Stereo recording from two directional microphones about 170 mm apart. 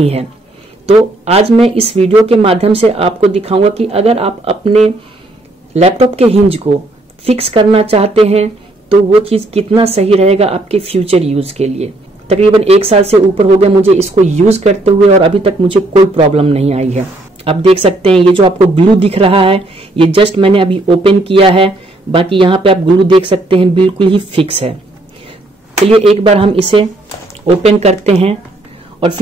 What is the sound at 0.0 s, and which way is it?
Speech, 35° right (ahead or behind).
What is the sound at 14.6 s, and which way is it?
Speech, 35° right (ahead or behind).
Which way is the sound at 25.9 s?
35° right (ahead or behind).